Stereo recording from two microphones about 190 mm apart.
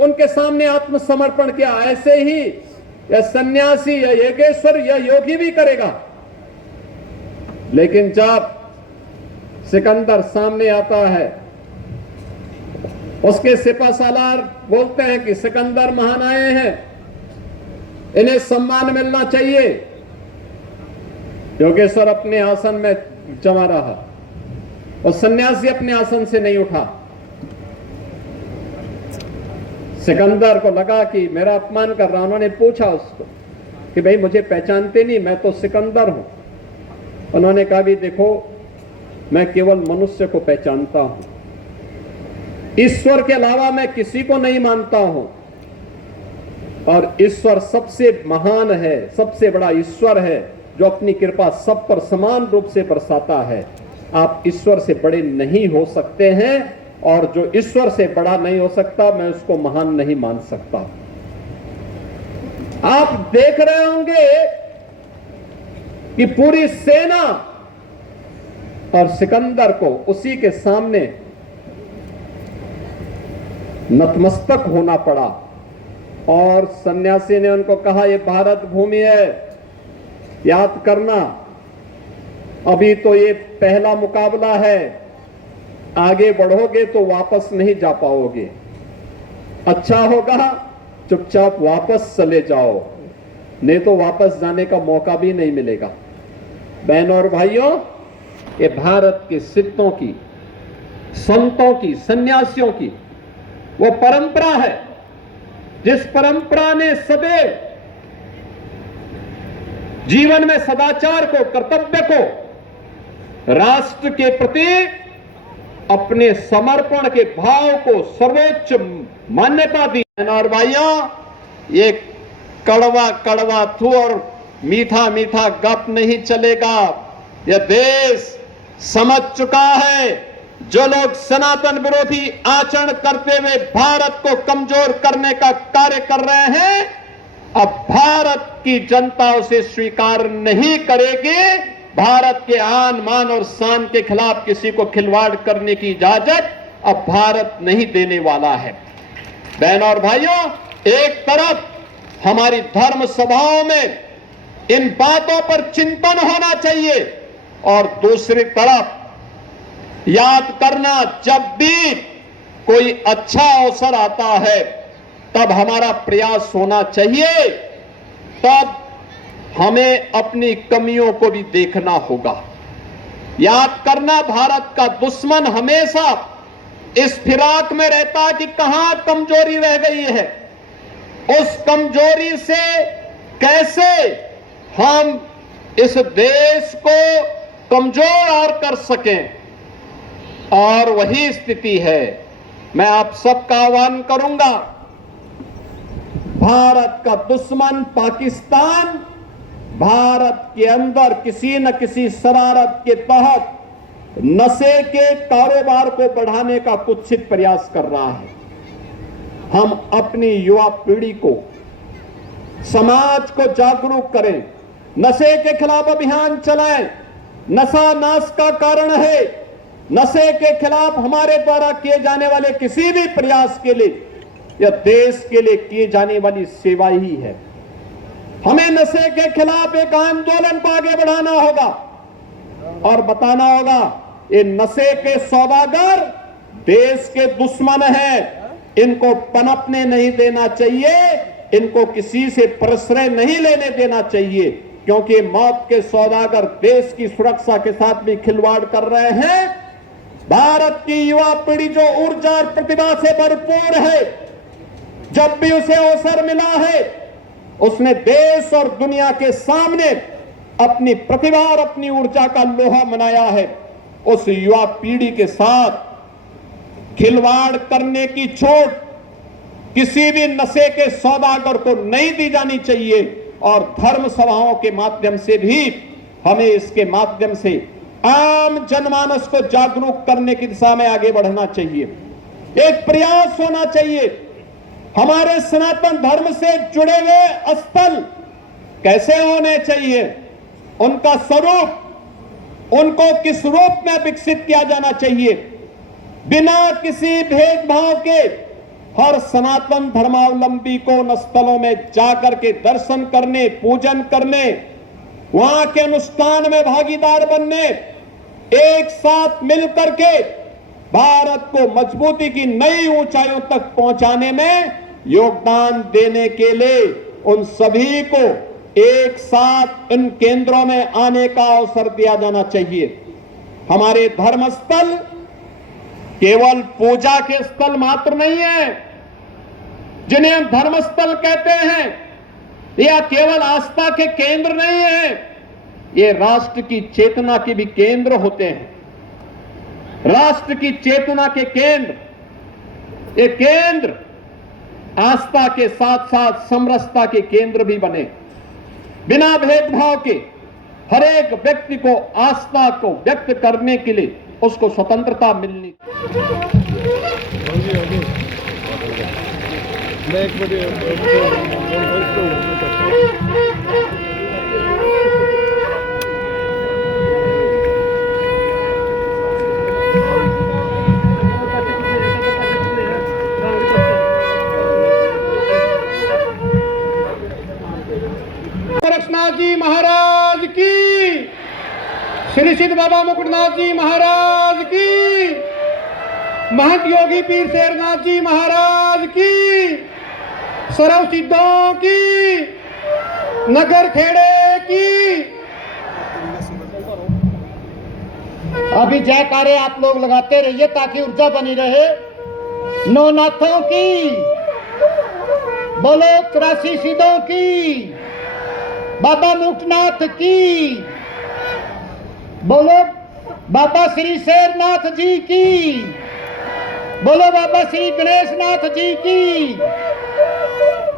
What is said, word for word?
उनके सामने आत्मसमर्पण किया। ऐसे ही यह सन्यासी या योगेश्वर या योगी भी करेगा। लेकिन जब सिकंदर सामने आता है, उसके सिपह सालार बोलते हैं कि सिकंदर महान आए हैं, इन्हें सम्मान मिलना चाहिए। योगेश्वर अपने आसन में जमा रहा और सन्यासी अपने आसन से नहीं उठा। सिकंदर को लगा कि मेरा अपमान कर रहा। उन्होंने पूछा उसको कि भाई मुझे पहचानते नहीं, मैं तो सिकंदर हूं। उन्होंने कहा भी देखो, मैं केवल मनुष्य को पहचानता हूं, ईश्वर के अलावा मैं किसी को नहीं मानता हूं। और ईश्वर सबसे महान है, सबसे बड़ा ईश्वर है जो अपनी कृपा सब पर समान रूप से बरसाता है। आप ईश्वर से बड़े नहीं हो सकते हैं, और जो ईश्वर से बड़ा नहीं हो सकता, मैं उसको महान नहीं मान सकता। आप देख रहे होंगे कि पूरी सेना और सिकंदर को उसी के सामने नतमस्तक होना पड़ा। और सन्यासी ने उनको कहा, ये भारत भूमि है, याद करना, अभी तो ये पहला मुकाबला है, आगे बढ़ोगे तो वापस नहीं जा पाओगे। अच्छा होगा चुपचाप वापस चले जाओ, नहीं तो वापस जाने का मौका भी नहीं मिलेगा। बहनों और भाइयों, ये भारत के सिद्धों की, संतों की, सन्यासियों की वो परंपरा है जिस परंपरा ने सदैव जीवन में सदाचार को, कर्तव्य को, राष्ट्र के प्रति अपने समर्पण के भाव को सर्वोच्च मान्यता दी। और भाइयों, ये कड़वा कड़वा थू और मीठा मीठा गप नहीं चलेगा। यह देश समझ चुका है, जो लोग सनातन विरोधी आचरण करते हुए भारत को कमजोर करने का कार्य कर रहे हैं, अब भारत की जनता उसे स्वीकार नहीं करेगी। भारत के आन मान और शान के खिलाफ किसी को खिलवाड़ करने की इजाजत अब भारत नहीं देने वाला है। बहनों और भाइयों, एक तरफ हमारी धर्म सभाओं में इन बातों पर चिंतन होना चाहिए, और दूसरी तरफ याद करना, जब भी कोई अच्छा अवसर आता है तब हमारा प्रयास होना चाहिए, तब हमें अपनी कमियों को भी देखना होगा। याद करना, भारत का दुश्मन हमेशा इस फिराक में रहता है कि कहां कमजोरी रह गई है, उस कमजोरी से कैसे हम इस देश को कमजोर और कर सकें। और वही स्थिति है। मैं आप सबका आह्वान करूंगा, भारत का दुश्मन पाकिस्तान भारत के अंदर किसी न किसी शरारत के तहत नशे के कारोबार को बढ़ाने का कुत्सित प्रयास कर रहा है। हम अपनी युवा पीढ़ी को, समाज को जागरूक करें, नशे के खिलाफ अभियान चलाएं। नशा नाश का कारण है। नशे के खिलाफ हमारे द्वारा किए जाने वाले किसी भी प्रयास के लिए यह देश के लिए किए जाने वाली सेवा ही है। हमें नशे के खिलाफ एक आंदोलन को आगे बढ़ाना होगा और बताना होगा ये नशे के सौदागर देश के दुश्मन हैं, इनको पनपने नहीं देना चाहिए, इनको किसी से प्रश्रय नहीं लेने देना चाहिए, क्योंकि मौत के सौदागर देश की सुरक्षा के साथ भी खिलवाड़ कर रहे हैं। भारत की युवा पीढ़ी जो ऊर्जा और प्रतिभा से भरपूर है, जब भी उसे अवसर मिला है उसने देश और दुनिया के सामने अपनी प्रतिभा और अपनी ऊर्जा का लोहा मनाया है। उस युवा पीढ़ी के साथ खिलवाड़ करने की छूट किसी भी नशे के सौदागर को नहीं दी जानी चाहिए और धर्म सभाओं के माध्यम से भी हमें इसके माध्यम से आम जनमानस को जागरूक करने की दिशा में आगे बढ़ना चाहिए। एक प्रयास होना चाहिए। हमारे सनातन धर्म से जुड़े हुए स्थल कैसे होने चाहिए, उनका स्वरूप उनको किस रूप में विकसित किया जाना चाहिए, बिना किसी भेदभाव के हर सनातन धर्मावलंबी को उन स्थलों में जाकर के दर्शन करने, पूजन करने, वहां के अनुष्ठान में भागीदार बनने, एक साथ मिलकर के भारत को मजबूती की नई ऊंचाइयों तक पहुंचाने में योगदान देने के लिए उन सभी को एक साथ इन केंद्रों में आने का अवसर दिया जाना चाहिए। हमारे धर्मस्थल केवल पूजा के स्थल मात्र नहीं है, जिन्हें हम धर्मस्थल कहते हैं, यह केवल आस्था के केंद्र नहीं है, ये राष्ट्र की चेतना के भी केंद्र होते हैं। राष्ट्र की चेतना के केंद्र, ये केंद्र आस्था के साथ साथ समरसता के केंद्र भी बने। बिना भेदभाव के हर एक व्यक्ति को आस्था को व्यक्त करने के लिए उसको स्वतंत्रता मिलनी। गोरक्षनाथ जी महाराज की, श्री सिद्ध बाबा मुकुटनाथ जी महाराज की, महंत योगी पीर शेरनाथ जी महाराज की, सर्व सिद्धों की, नगर खेड़े की। अभी जयकारे आप लोग लगाते रहिए ताकि ऊर्जा बनी रहे। नौनाथों की बोलो, चौरासी सिद्धों की, बाबा मुकुटनाथ की बोलो, बाबा श्री शेरनाथ जी की बोलो, बाबा श्री गणेशनाथ जी की।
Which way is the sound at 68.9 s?
50° left (ahead or behind).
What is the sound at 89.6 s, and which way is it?
A man's voice, 50° left (ahead or behind).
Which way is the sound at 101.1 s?
55° left (ahead or behind).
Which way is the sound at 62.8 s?
50° left (ahead or behind).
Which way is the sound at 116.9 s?
60° left (ahead or behind).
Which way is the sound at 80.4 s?
50° left (ahead or behind).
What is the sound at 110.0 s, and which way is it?
A man's voice, 60° left (ahead or behind).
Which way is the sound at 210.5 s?
45° left (ahead or behind).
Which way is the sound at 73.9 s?
50° left (ahead or behind).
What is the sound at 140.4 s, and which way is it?
A man's voice, 45° left (ahead or behind).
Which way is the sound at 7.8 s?
50° left (ahead or behind).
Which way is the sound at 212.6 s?
45° left (ahead or behind).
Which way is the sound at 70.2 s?
50° left (ahead or behind).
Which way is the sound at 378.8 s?
35° left (ahead or behind).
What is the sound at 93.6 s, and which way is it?
A man's voice, 50° left (ahead or behind).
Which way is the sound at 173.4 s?
45° left (ahead or behind).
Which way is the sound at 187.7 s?
45° left (ahead or behind).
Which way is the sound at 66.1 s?
50° left (ahead or behind).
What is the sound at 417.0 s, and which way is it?
A man's voice, 45° left (ahead or behind).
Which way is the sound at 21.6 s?
50° left (ahead or behind).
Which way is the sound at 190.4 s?
45° left (ahead or behind).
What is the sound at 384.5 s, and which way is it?
A man's voice, 45° left (ahead or behind).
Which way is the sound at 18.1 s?
50° left (ahead or behind).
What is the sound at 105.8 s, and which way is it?
A man's voice, 60° left (ahead or behind).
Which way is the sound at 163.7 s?
45° left (ahead or behind).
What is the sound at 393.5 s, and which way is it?
Speech, 45° left (ahead or behind).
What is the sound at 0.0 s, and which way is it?
A man's voice, 50° left (ahead or behind).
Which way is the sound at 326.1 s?
40° left (ahead or behind).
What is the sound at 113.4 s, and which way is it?
A man's voice, 60° left (ahead or behind).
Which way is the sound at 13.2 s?
50° left (ahead or behind).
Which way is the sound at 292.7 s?
40° left (ahead or behind).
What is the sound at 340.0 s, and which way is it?
A man's voice, 55° left (ahead or behind).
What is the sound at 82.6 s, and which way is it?
A man's voice, 50° left (ahead or behind).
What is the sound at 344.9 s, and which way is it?
A man's voice, 50° left (ahead or behind).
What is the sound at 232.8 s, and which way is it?
A man's voice, 40° left (ahead or behind).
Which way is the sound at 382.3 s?
45° left (ahead or behind).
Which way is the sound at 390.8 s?
45° left (ahead or behind).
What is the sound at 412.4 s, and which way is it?
A man's voice, 45° left (ahead or behind).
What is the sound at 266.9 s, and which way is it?
A man's voice, 40° left (ahead or behind).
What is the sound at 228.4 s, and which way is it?
A man's voice, 40° left (ahead or behind).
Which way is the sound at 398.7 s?
45° left (ahead or behind).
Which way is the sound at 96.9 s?
50° left (ahead or behind).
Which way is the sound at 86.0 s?
50° left (ahead or behind).